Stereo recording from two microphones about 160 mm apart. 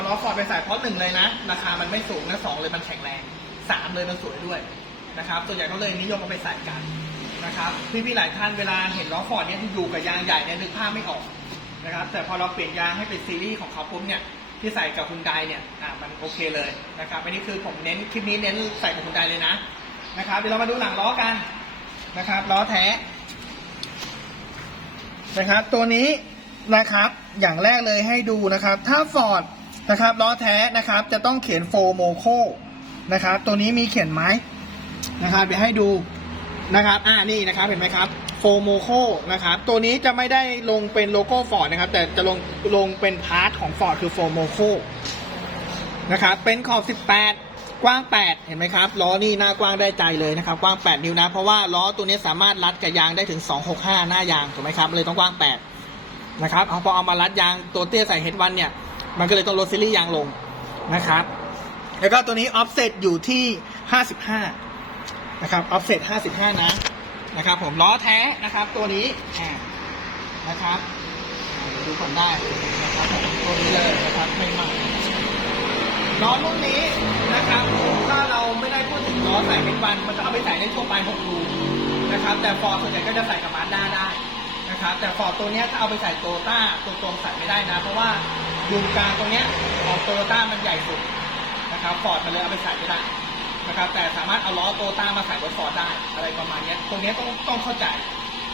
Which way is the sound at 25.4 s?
10° right (ahead or behind).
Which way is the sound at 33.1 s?
10° right (ahead or behind).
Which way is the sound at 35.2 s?
30° right (ahead or behind).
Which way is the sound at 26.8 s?
25° right (ahead or behind).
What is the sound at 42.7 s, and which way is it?
Speech, 10° right (ahead or behind).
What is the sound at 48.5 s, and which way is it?
A man's voice, 20° right (ahead or behind).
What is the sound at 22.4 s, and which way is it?
Speech, 20° right (ahead or behind).